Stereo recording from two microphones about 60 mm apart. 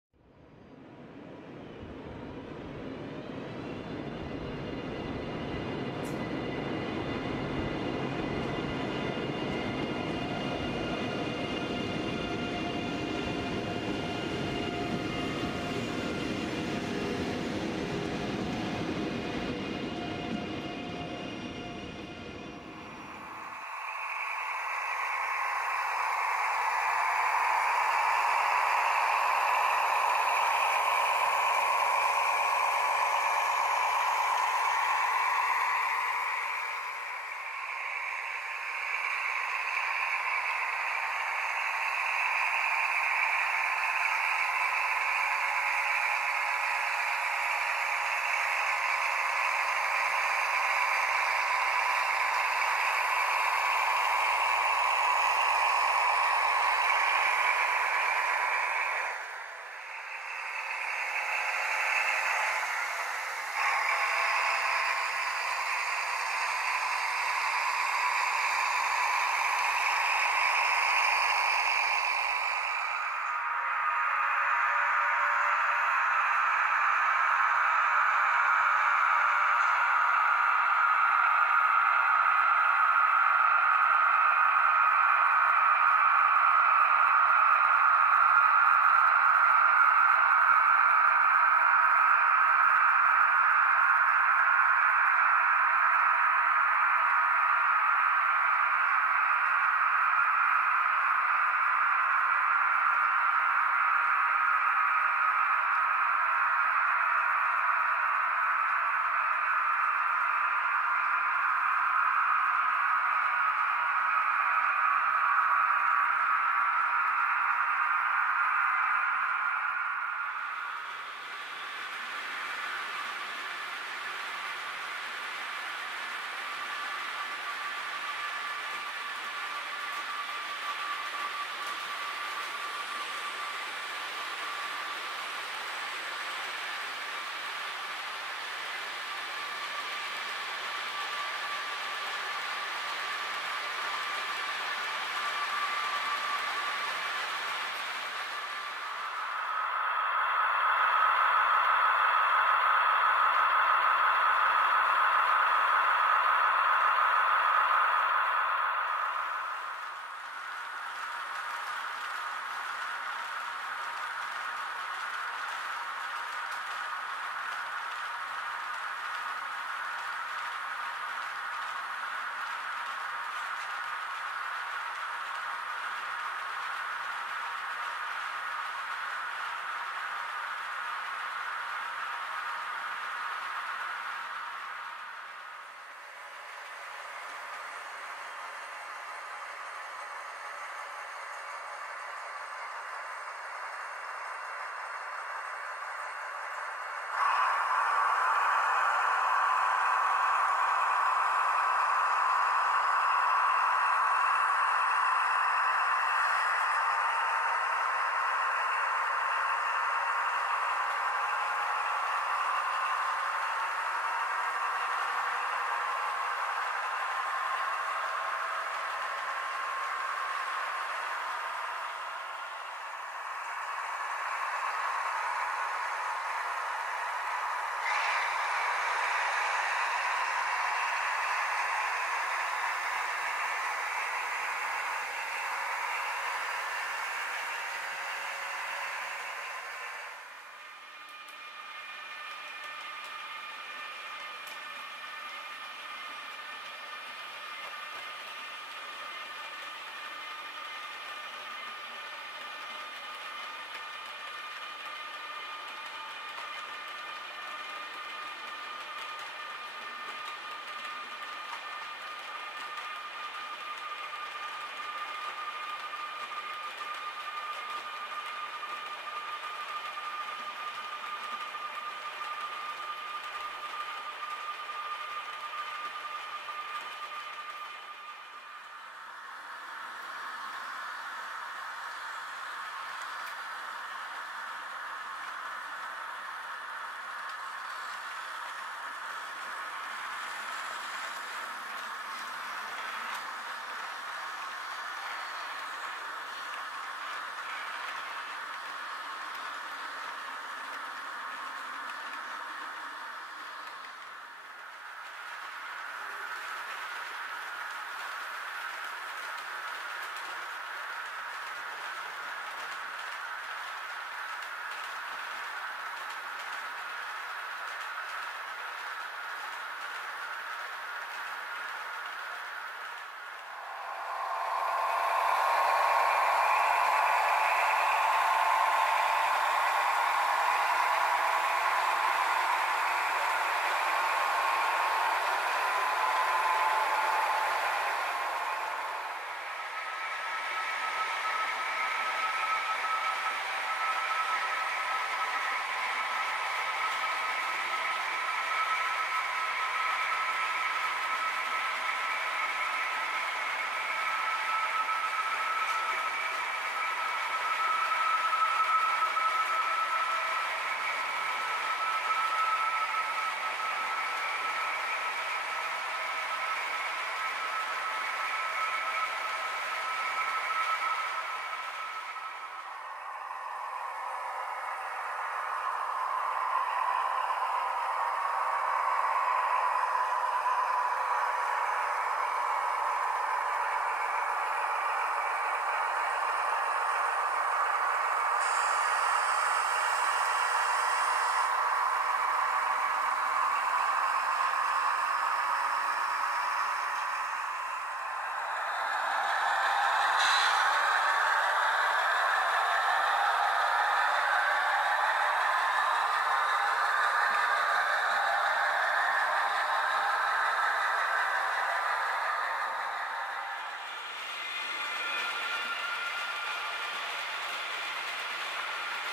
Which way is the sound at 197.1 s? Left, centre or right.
Left.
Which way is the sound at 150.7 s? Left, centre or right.
Right.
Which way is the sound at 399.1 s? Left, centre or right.
Centre.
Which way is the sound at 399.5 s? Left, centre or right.
Centre.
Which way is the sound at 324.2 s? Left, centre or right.
Centre.